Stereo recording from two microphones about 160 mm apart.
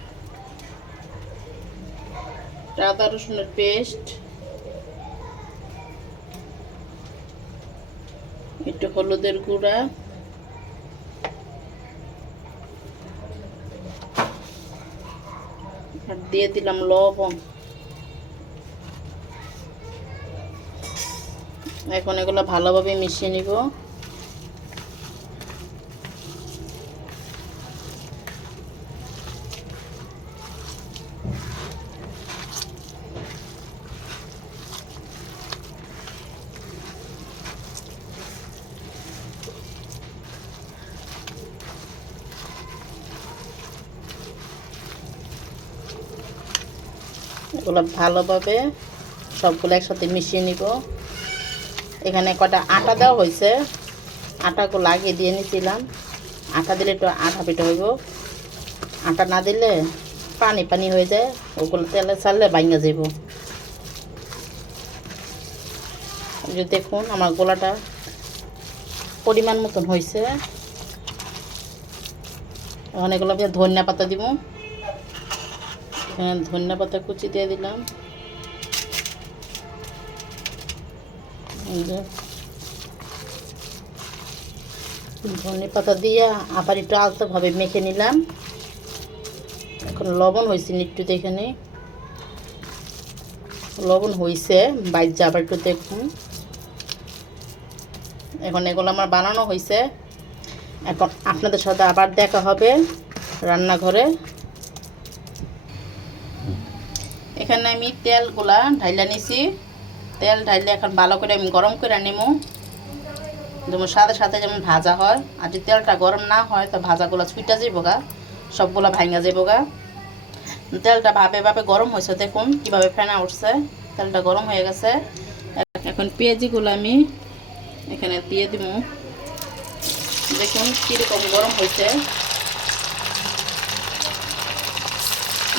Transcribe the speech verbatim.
আদা রসুনের পেস্ট, একটু হলুদের গুঁড়া, আর দিয়ে দিলাম লবণ। এখন এগুলো ভালোভাবে মিশিয়ে নিব। এগুলো ভালোভাবে সবগুলো একসাথে মিশিয়ে নিব। এখানে কটা আটা দেওয়া হয়েছে, আটাগুলো লাগিয়ে দিয়ে নিয়েছিলাম। আটা দিলে একটু আঠা পিঠা হইব, আটা না দিলে পানি পানি হয়ে যায়, ওগুলো তেলে ছাড়লে ভাঙা যাব। যে দেখুন আমার গোলাটা পরিমাণ মতন হয়েছে। এখন এগুলো ধনিয়া পাতা দিব, ধনিয়া পাতা কুচি দিয়ে দিলাম। ধনিয়া পাতা দিয়ে আবার একটু আলতোভাবে মেখে নিলাম। এখন লবণ হয়েছে একটু এখানে, লবণ হয়েছে বাইরে আবার একটু দেখুন। এখন এগুলো আমার বানানো হয়েছে। এখন আপনাদের সাথে আবার দেখা হবে রান্নাঘরে। এখানে আমি তেলগুলা ঢাইলা নিছি, তেল ঢাইলে এখন ভালো করে আমি গরম করে নেব, যেমন সাথে সাথে যেমন ভাজা হয়। আর যদি তেলটা গরম না হয় তো ভাজাগুলো ছুটা যাব গা, সবগুলো ভাঙা যাব গা। তেলটা ভাবে ভাবে গরম হয়েছে, দেখুন কীভাবে ফেনা উঠছে, তেলটা গরম হয়ে গেছে। এখন পেঁয়াজিগুলো আমি এখানে দিয়ে দিব, দেখুন কীরকম গরম হয়েছে।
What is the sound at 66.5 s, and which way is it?
Speech, 15° right (ahead or behind).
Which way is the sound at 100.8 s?
20° right (ahead or behind).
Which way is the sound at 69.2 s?
20° right (ahead or behind).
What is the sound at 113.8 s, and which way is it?
A woman's voice, 35° right (ahead or behind).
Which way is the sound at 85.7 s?
25° right (ahead or behind).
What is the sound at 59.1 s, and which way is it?
Speech, 20° right (ahead or behind).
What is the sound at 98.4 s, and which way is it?
Speech, 25° right (ahead or behind).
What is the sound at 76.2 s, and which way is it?
Speech, 35° right (ahead or behind).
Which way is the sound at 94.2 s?
25° right (ahead or behind).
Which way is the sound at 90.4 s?
15° right (ahead or behind).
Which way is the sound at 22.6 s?
30° right (ahead or behind).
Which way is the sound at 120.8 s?
40° right (ahead or behind).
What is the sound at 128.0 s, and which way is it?
A woman's voice, 25° right (ahead or behind).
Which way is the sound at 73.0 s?
20° right (ahead or behind).